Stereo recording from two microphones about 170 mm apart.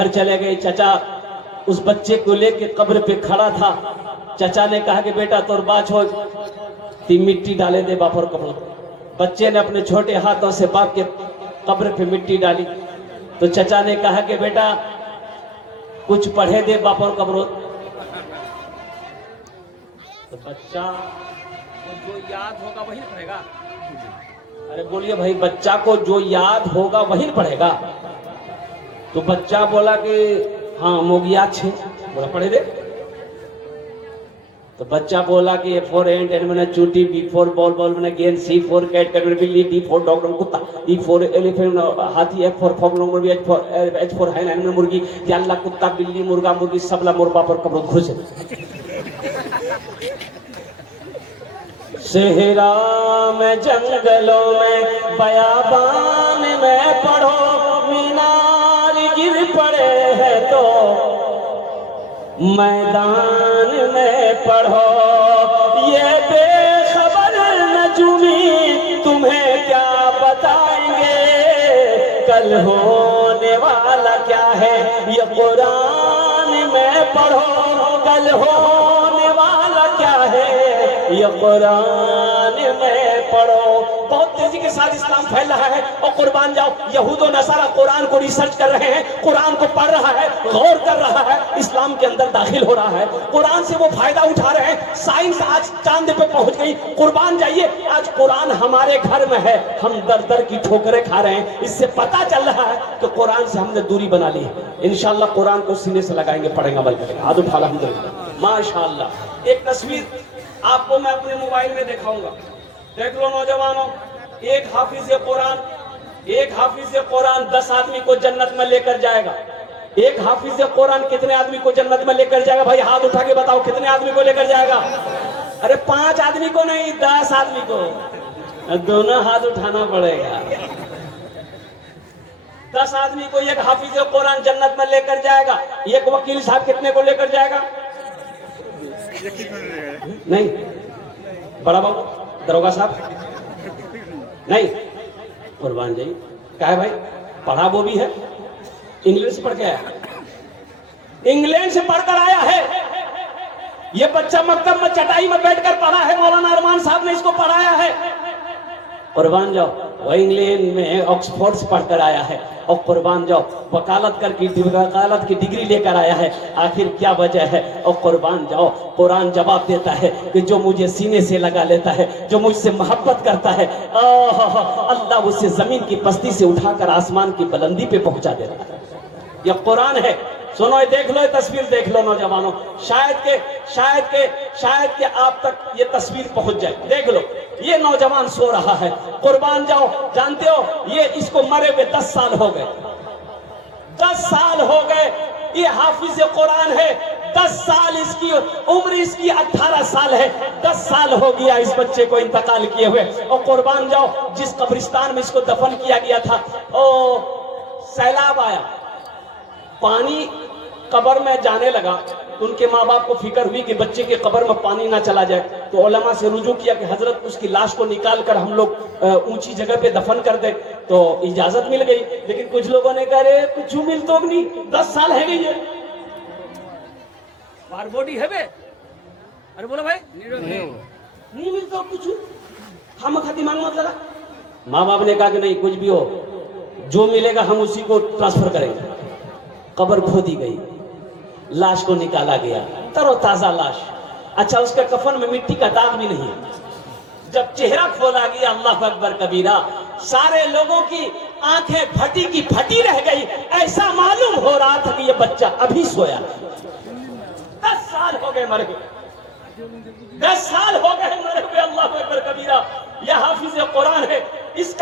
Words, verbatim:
चले गए। चाचा उस बच्चे को लेके कब्र पे खड़ा था। चाचा ने कहा कि बेटा तोर बात हो, ती मिट्टी डाले दे बापर कब्र। बच्चे ने अपने छोटे हाथों से बाप के कब्र पे मिट्टी डाली। तो चाचा ने कहा कि बेटा कुछ पढ़े दे बापर कब्र। तो बच्चा जो याद होगा वही पढ़ेगा। अरे बोलिए भाई, बच्चा को जो याद होगा वही पढ़ेगा। तो बच्चा बोला कि हाँ मोगिया छे, बोला पढ़े दे। तो बच्चा बोला कि ए फॉर एंड एंड मैंने चूटी, बी फॉर बॉल बॉल मैंने गेंद, सी फॉर कैट कैट बिल्ली, डी फॉर डॉग डॉग कुत्ता, ई फॉर एलिफेंट हाथी, एफ फॉर फॉग मुर्गी, एच फॉर एच फॉर हाइन हाइन मुर्गी, क्या अल्लाह कुत्ता बिल्ली मुर्गा मुर्गी सबला मुर्गा पर कब्र घुसे। सेहरा में जंगलों में बयाबान में पढ़ो, मीनार गिर पड़े हैं तो मैदान में पढ़ो। ये बेखबर नजूमी तुम्हें क्या बताएंगे, कल होने वाला क्या है ये कुरान में पढ़ो। कल होने वाला क्या है ये कुरान में पढ़ो। बहुत तेजी के साथ इस्लाम फैल रहा है और कुर्बान जाओ, यहूद और नसारा कुरान को रिसर्च कर रहे हैं, कुरान को पढ़ रहा है, गौर कर रहा है, इस्लाम के अंदर दाखिल हो रहा है, कुरान से वो फायदा उठा रहे हैं। साइंस आज चांद पे पहुंच गई। कुर्बान जाइए, आज कुरान हमारे घर में है, हम दर दर की ठोकरें खा रहे हैं। इससे पता चल रहा है कि कुरान से हमने दूरी बना ली है। इंशाअल्लाह कुरान को सीने से लगाएंगे, पढ़ेंगे, अमल करेंगे। हाथ उठा अल्हम्दुलिल्लाह, माशाअल्लाह। एक तस्वीर आपको मैं अपने मोबाइल में दिखाऊंगा, देख लो नौजवानों। एक हाफिज कुरान, एक हाफिज कुरान दस आदमी को जन्नत में लेकर जाएगा। एक हाफिज कुरान कितने आदमी को जन्नत में लेकर जाएगा? भाई हाथ उठा के बताओ, कितने आदमी को लेकर जाएगा? अरे पांच आदमी को नहीं, दस आदमी को। दोनों हाथ उठाना पड़ेगा। दस आदमी को एक हाफिज कुरान जन्नत में लेकर जाएगा। एक वकील साहब कितने को लेकर जाएगा? नहीं, बड़ा बाबू दरोगा साहब नहीं, कुर्बान जाइए। क्या है भाई, पढ़ा वो भी है, इंग्लैंड से पढ़ के आया, इंग्लैंड से पढ़कर आया है। ये बच्चा मकतब में चटाई में बैठकर पढ़ा है, मौलाना अरमान साहब ने इसको पढ़ाया है। कुर्बान जाओ, वह इंग्लैंड में ऑक्सफोर्ड से पढ़कर आया है। और कुर्बान जाओ, वकालत कर की वकालत की डिग्री लेकर आया है। आखिर क्या वजह है? और कुर्बान जाओ, कुरान जवाब देता है कि जो मुझे सीने से लगा लेता है, जो मुझसे मोहब्बत करता है, अल्लाह उसे जमीन की पस्ती से उठाकर आसमान की बुलंदी पे पहुंचा देता है। यह कुरान है। सुनो, देख लो, ये तस्वीर देख लो नौजवानों। शायद के शायद के शायद के आप तक ये तस्वीर पहुंच जाए। देख लो, ये नौजवान सो रहा है। कुर्बान जाओ, जानते हो ये इसको मरे हुए दस साल हो गए, दस साल हो गए। ये हाफिज कुरान है, दस साल इसकी उम्र, इसकी अठारह साल है। दस साल हो गया इस बच्चे को इंतकाल किए हुए। और कुर्बान जाओ, जिस कब्रिस्तान में इसको दफन किया गया था, ओ सैलाब आया, पानी कब्र में जाने लगा। उनके माँ बाप को फिक्र हुई कि बच्चे के कब्र में पानी ना चला जाए। तो उलमा से रुजू किया कि हजरत उसकी लाश को निकाल कर हम लोग ऊंची जगह पे दफन कर दे। तो इजाजत मिल गई। लेकिन कुछ लोगों ने कहा कुछ मिल तो नहीं, दस साल है गई है, बार बॉडी है बे। अरे बोला भाई नहीं मिलता कुछ, हम खाती मांग मत लगा। माँ बाप ने कहा कि नहीं, कुछ भी हो, जो मिलेगा हम उसी को ट्रांसफर करेंगे। कब्र खोदी गई, लाश को निकाला गया, तरोताजा लाश। अच्छा, उसका कफन में मिट्टी का दाग भी नहीं है। जब चेहरा खोला गया, अल्लाह अकबर कबीरा, सारे लोगों की आंखें फटी की फटी रह गई। ऐसा मालूम हो रहा था कि ये बच्चा अभी सोया। दस साल हो गए मरे हुए, दस साल हो गए मरे हुए। अल्लाह अकबर कबीरा, यह हाफिज कुरान है। इसका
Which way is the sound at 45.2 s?
35° right (ahead or behind).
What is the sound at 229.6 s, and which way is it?
Speech, 5° left (ahead or behind).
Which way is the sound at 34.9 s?
35° right (ahead or behind).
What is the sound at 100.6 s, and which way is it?
A man's voice, 35° right (ahead or behind).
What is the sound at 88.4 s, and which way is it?
A man's voice, 35° right (ahead or behind).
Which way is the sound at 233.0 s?
35° right (ahead or behind).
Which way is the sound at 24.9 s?
35° right (ahead or behind).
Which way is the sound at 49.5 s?
75° left (ahead or behind).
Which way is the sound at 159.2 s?
35° right (ahead or behind).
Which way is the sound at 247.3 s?
35° right (ahead or behind).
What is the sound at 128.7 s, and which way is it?
A man's voice, 35° right (ahead or behind).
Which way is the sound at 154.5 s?
35° right (ahead or behind).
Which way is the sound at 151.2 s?
35° right (ahead or behind).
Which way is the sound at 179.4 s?
35° right (ahead or behind).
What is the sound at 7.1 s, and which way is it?
A man's voice, 35° right (ahead or behind).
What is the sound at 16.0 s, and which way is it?
A man's voice, 35° right (ahead or behind).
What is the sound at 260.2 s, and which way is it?
A man's voice, 35° right (ahead or behind).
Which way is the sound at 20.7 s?
35° right (ahead or behind).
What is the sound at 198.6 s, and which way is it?
A man's voice, 35° right (ahead or behind).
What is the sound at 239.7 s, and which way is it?
A man's voice, 35° right (ahead or behind).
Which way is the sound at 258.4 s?
40° right (ahead or behind).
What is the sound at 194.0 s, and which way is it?
A man's voice, 35° right (ahead or behind).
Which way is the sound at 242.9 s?
35° right (ahead or behind).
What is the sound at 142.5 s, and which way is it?
A man's voice, 40° right (ahead or behind).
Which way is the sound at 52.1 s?
35° right (ahead or behind).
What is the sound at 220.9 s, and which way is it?
A man's voice, 35° right (ahead or behind).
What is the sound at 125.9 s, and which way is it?
A man's voice, 35° right (ahead or behind).